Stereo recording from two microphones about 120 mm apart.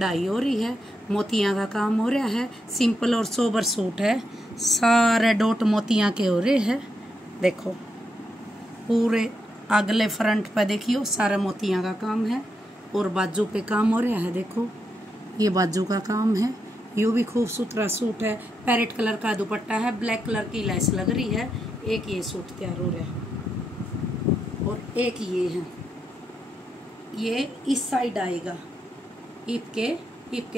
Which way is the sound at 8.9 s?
5° right (ahead or behind).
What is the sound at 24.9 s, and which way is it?
A woman's voice, 10° right (ahead or behind).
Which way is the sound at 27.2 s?
Centre (ahead or behind).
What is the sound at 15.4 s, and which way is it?
A woman's voice, 30° right (ahead or behind).